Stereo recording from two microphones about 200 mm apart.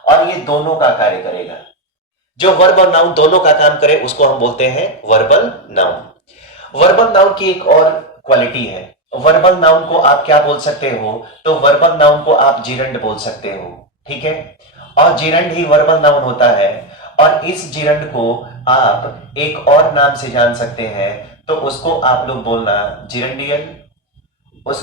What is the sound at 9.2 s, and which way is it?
A man's voice, 25° left (ahead or behind).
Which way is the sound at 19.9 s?
25° left (ahead or behind).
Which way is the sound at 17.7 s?
25° left (ahead or behind).